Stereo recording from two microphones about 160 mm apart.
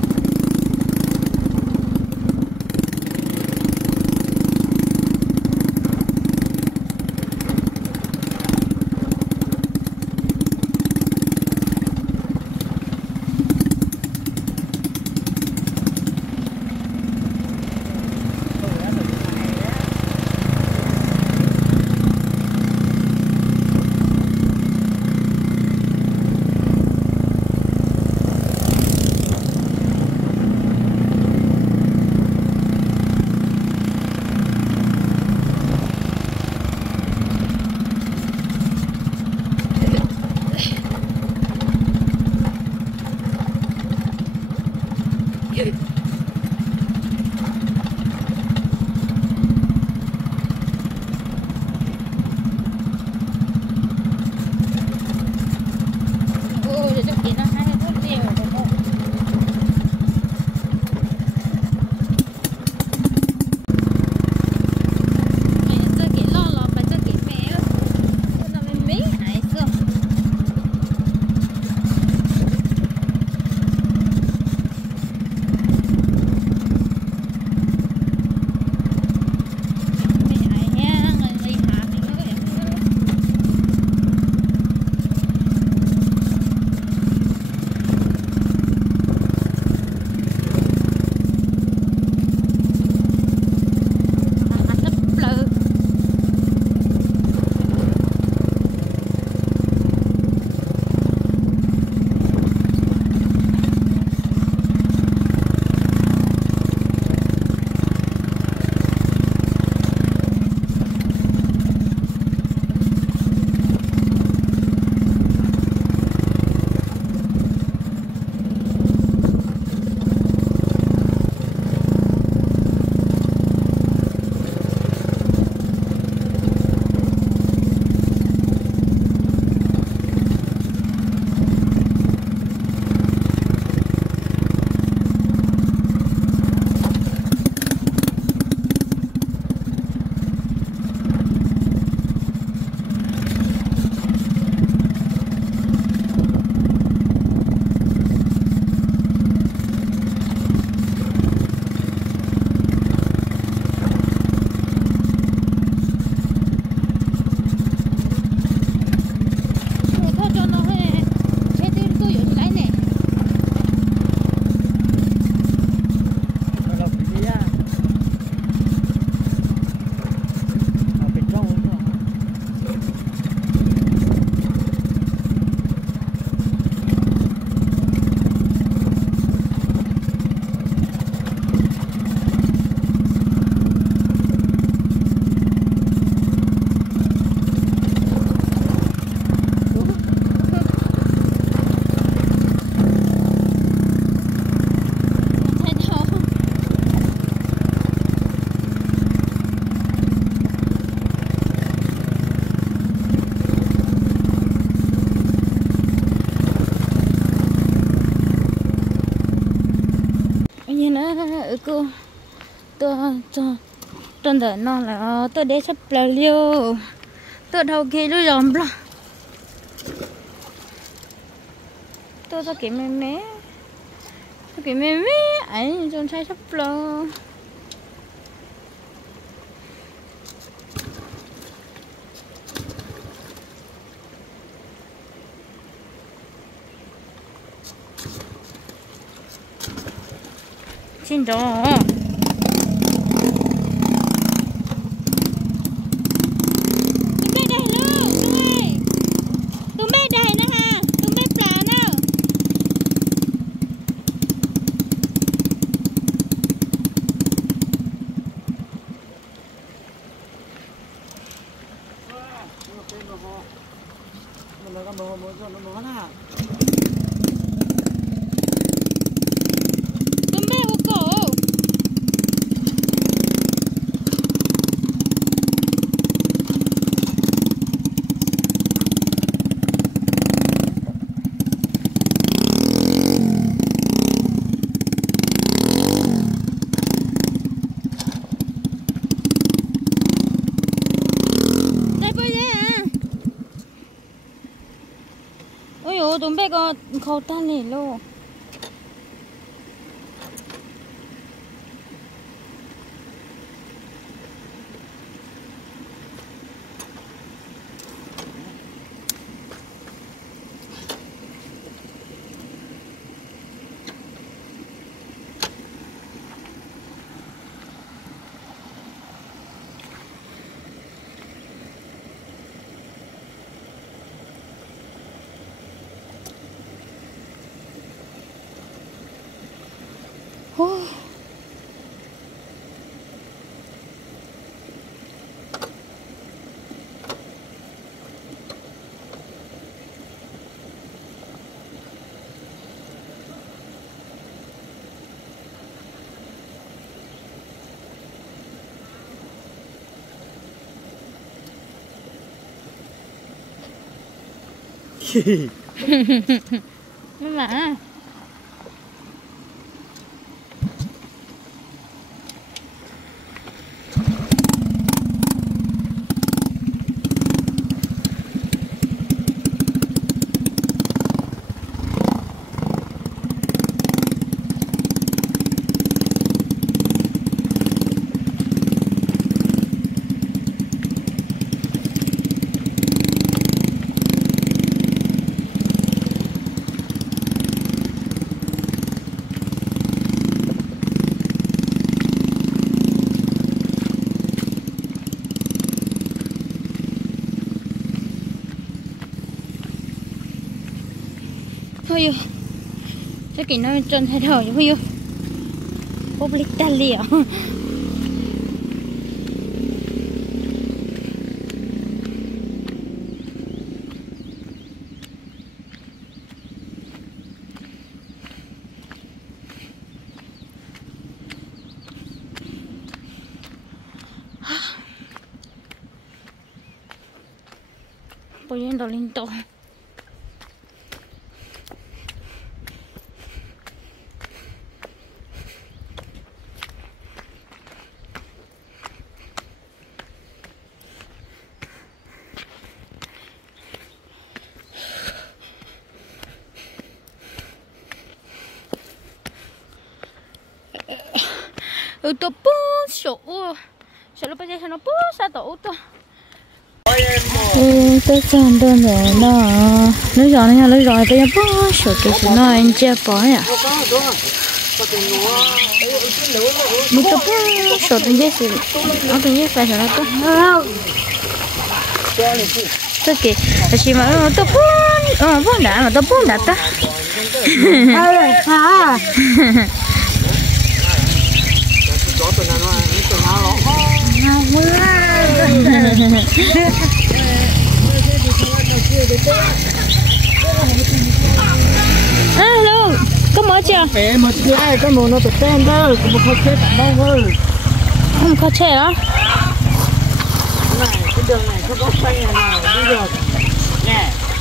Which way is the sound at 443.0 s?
Centre (ahead or behind).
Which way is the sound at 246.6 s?
15° right (ahead or behind).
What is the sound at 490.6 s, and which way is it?
Vehicle, 90° right.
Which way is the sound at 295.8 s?
40° right (ahead or behind).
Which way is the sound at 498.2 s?
30° right (ahead or behind).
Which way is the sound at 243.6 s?
30° right (ahead or behind).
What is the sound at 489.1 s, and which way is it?
Speech, 90° right.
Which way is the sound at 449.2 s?
Centre (ahead or behind).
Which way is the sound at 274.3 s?
30° right (ahead or behind).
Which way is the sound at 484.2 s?
90° right.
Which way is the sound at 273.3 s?
40° right (ahead or behind).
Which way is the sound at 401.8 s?
55° right (ahead or behind).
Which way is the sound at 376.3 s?
5° left (ahead or behind).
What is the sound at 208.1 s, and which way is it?
Vehicle, 5° left (ahead or behind).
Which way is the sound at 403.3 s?
70° right (ahead or behind).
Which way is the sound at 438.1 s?
5° right (ahead or behind).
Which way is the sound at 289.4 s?
5° right (ahead or behind).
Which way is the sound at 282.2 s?
35° right (ahead or behind).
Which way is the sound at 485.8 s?
30° right (ahead or behind).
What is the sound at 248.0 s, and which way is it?
Vehicle, 35° right (ahead or behind).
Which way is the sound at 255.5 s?
10° right (ahead or behind).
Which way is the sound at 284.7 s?
15° right (ahead or behind).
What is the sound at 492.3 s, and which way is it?
Vehicle, 30° right (ahead or behind).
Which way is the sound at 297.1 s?
35° right (ahead or behind).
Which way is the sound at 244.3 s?
45° right (ahead or behind).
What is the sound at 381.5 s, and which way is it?
Vehicle, 55° right (ahead or behind).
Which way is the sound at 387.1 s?
5° left (ahead or behind).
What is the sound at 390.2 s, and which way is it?
Vehicle, 15° left (ahead or behind).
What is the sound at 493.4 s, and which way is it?
Speech, 45° right (ahead or behind).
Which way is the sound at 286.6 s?
20° right (ahead or behind).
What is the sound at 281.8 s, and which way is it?
Vehicle, 10° right (ahead or behind).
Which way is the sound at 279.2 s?
15° right (ahead or behind).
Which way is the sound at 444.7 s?
70° right (ahead or behind).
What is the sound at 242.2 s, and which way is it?
Vehicle, 50° right (ahead or behind).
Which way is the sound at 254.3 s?
35° right (ahead or behind).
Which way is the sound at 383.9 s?
30° right (ahead or behind).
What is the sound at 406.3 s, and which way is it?
Speech, 45° right (ahead or behind).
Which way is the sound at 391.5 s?
Centre (ahead or behind).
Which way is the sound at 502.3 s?
40° right (ahead or behind).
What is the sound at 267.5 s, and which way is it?
Vehicle, 25° right (ahead or behind).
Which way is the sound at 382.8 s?
30° right (ahead or behind).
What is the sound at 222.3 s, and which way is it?
Speech, 10° right (ahead or behind).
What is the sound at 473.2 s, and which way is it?
Speech, 5° right (ahead or behind).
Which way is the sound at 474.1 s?
5° left (ahead or behind).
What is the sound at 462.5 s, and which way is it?
Speech, 10° right (ahead or behind).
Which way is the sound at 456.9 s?
65° left (ahead or behind).